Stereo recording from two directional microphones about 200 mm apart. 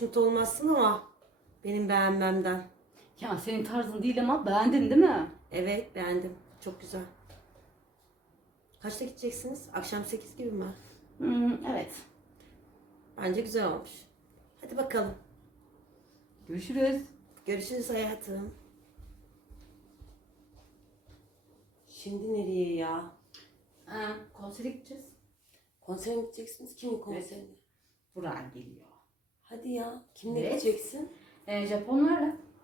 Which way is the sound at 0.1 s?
55° right (ahead or behind).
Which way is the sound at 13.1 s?
55° right (ahead or behind).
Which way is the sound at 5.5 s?
55° right (ahead or behind).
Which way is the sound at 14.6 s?
55° right (ahead or behind).